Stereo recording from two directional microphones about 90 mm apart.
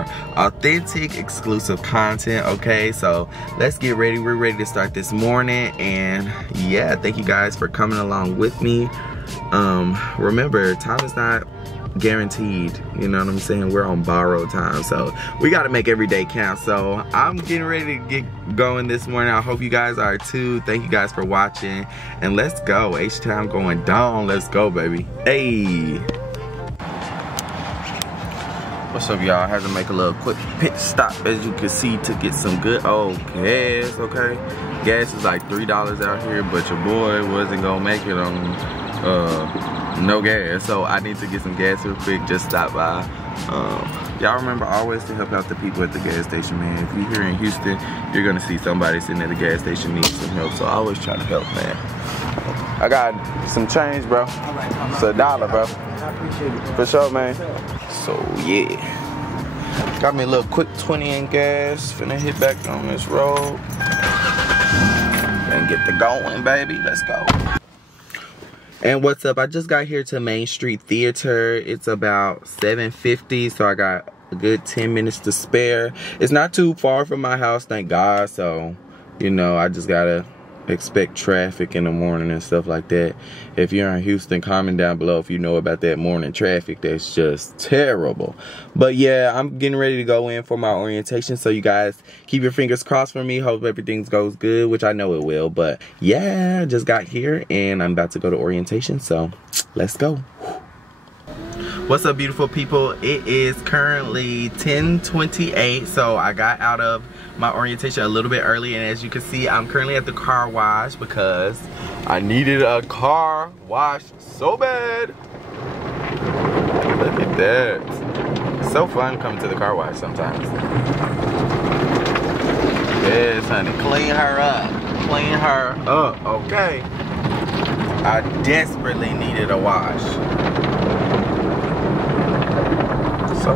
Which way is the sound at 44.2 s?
15° right (ahead or behind).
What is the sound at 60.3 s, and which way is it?
Speech, 35° right (ahead or behind).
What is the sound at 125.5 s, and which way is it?
Speech, 15° right (ahead or behind).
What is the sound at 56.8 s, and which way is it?
Speech, 25° right (ahead or behind).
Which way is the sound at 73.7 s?
Centre (ahead or behind).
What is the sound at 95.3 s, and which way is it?
Speech, 10° right (ahead or behind).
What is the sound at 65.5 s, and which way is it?
Speech, 20° right (ahead or behind).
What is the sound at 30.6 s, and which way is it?
Speech, 20° right (ahead or behind).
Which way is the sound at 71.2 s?
5° left (ahead or behind).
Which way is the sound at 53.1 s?
25° right (ahead or behind).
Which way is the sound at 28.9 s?
15° right (ahead or behind).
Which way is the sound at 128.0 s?
Centre (ahead or behind).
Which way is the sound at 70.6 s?
20° left (ahead or behind).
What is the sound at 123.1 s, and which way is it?
Speech, 15° left (ahead or behind).